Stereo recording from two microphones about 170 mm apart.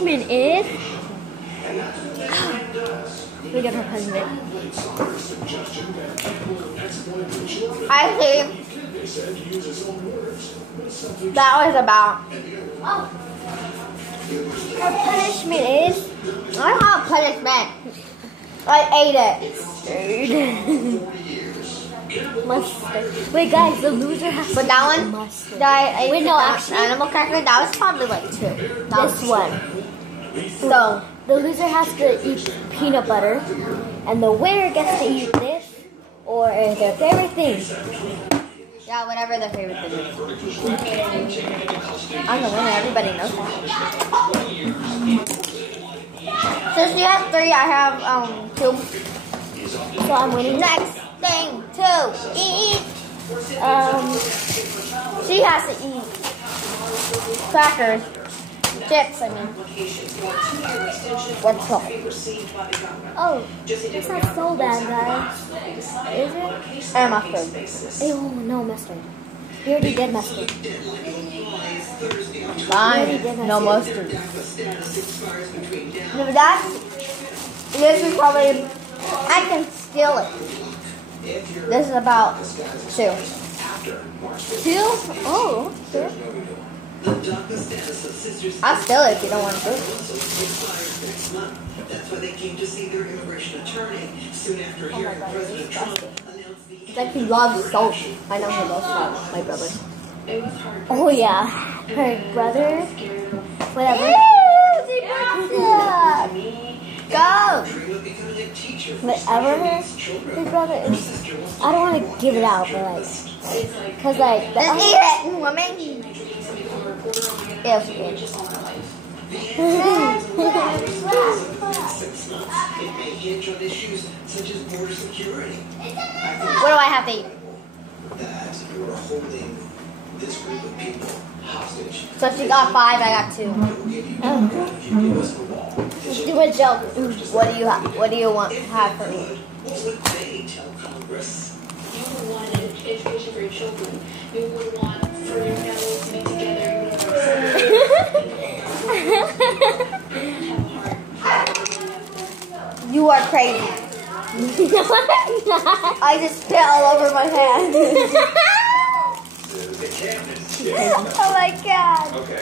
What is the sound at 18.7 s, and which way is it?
A child's voice, 15° left (ahead or behind).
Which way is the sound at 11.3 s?
10° left (ahead or behind).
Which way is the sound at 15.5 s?
5° right (ahead or behind).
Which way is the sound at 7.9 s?
5° left (ahead or behind).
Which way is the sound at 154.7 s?
15° right (ahead or behind).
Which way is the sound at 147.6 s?
20° right (ahead or behind).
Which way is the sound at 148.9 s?
10° right (ahead or behind).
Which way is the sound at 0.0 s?
10° right (ahead or behind).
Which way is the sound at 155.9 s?
10° left (ahead or behind).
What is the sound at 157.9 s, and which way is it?
Laughter, 20° right (ahead or behind).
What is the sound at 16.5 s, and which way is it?
A child's voice, 10° left (ahead or behind).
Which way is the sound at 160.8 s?
10° left (ahead or behind).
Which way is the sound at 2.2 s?
10° left (ahead or behind).